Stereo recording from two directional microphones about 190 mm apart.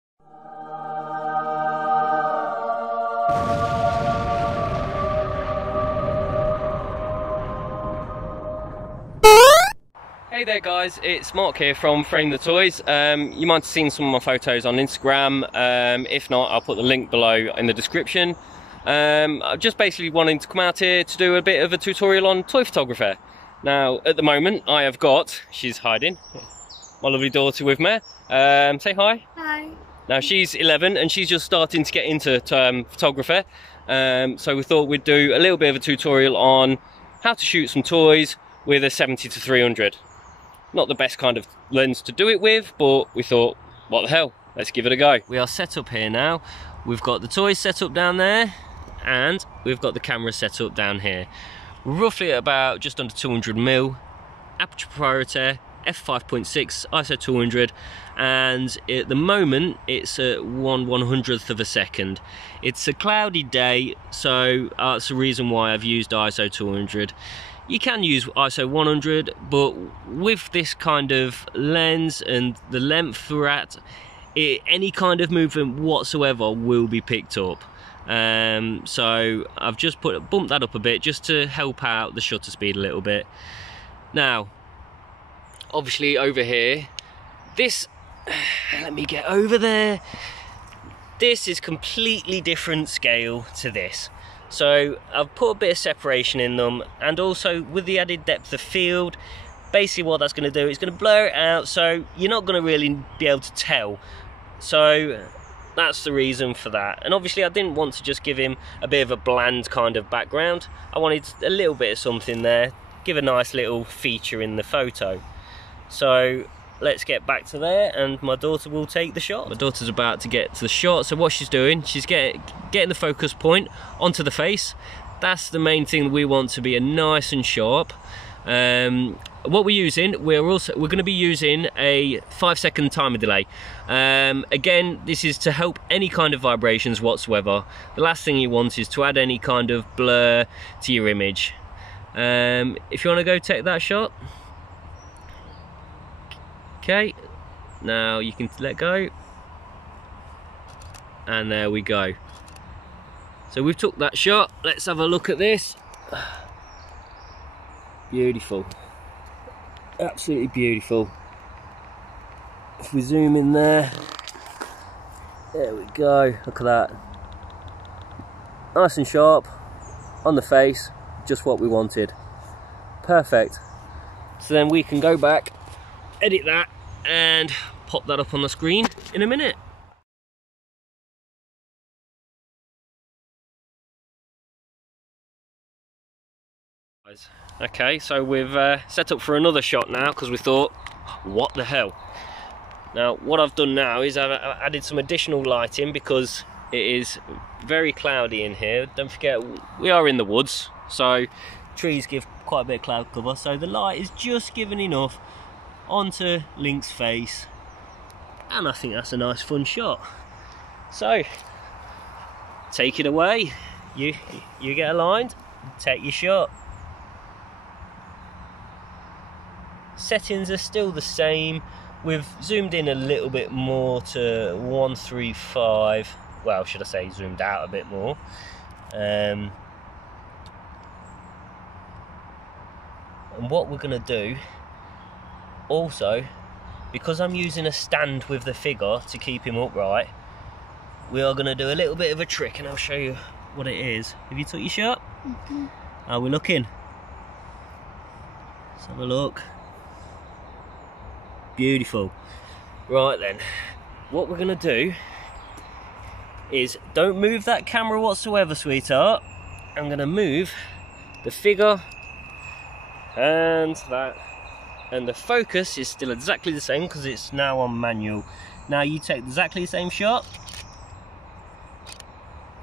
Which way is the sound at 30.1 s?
Centre (ahead or behind).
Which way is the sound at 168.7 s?
15° right (ahead or behind).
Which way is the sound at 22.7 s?
5° right (ahead or behind).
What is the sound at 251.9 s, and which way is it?
A man's voice, 15° right (ahead or behind).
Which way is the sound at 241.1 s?
5° right (ahead or behind).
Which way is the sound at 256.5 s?
5° right (ahead or behind).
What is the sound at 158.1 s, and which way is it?
Speech, 5° right (ahead or behind).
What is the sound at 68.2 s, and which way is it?
Speech, centre (ahead or behind).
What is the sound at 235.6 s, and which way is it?
Speech, 10° right (ahead or behind).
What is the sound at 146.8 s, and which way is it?
Speech, 5° left (ahead or behind).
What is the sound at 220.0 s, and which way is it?
Speech, 5° right (ahead or behind).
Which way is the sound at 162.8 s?
15° right (ahead or behind).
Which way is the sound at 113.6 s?
Centre (ahead or behind).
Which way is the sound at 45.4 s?
5° right (ahead or behind).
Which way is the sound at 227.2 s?
5° right (ahead or behind).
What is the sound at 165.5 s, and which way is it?
Speech, 15° right (ahead or behind).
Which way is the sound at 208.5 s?
20° right (ahead or behind).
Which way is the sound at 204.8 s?
10° right (ahead or behind).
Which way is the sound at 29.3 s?
20° right (ahead or behind).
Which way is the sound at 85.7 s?
Centre (ahead or behind).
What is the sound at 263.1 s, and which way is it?
Speech, 10° left (ahead or behind).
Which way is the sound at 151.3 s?
5° left (ahead or behind).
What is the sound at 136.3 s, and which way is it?
Speech, centre (ahead or behind).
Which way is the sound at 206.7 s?
10° right (ahead or behind).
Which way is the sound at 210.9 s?
Centre (ahead or behind).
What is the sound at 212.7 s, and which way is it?
Speech, 5° right (ahead or behind).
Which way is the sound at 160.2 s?
55° left (ahead or behind).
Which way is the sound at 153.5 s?
5° left (ahead or behind).